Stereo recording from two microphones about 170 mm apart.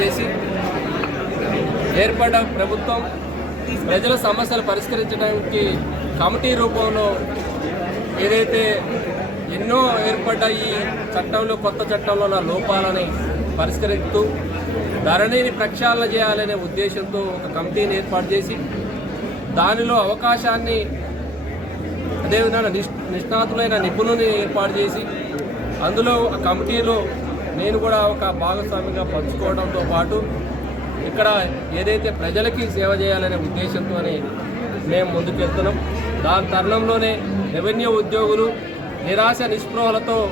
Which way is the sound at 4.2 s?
35° right (ahead or behind).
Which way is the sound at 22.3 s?
10° right (ahead or behind).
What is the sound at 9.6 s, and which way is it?
Speech, 15° right (ahead or behind).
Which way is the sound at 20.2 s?
10° right (ahead or behind).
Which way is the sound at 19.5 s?
10° right (ahead or behind).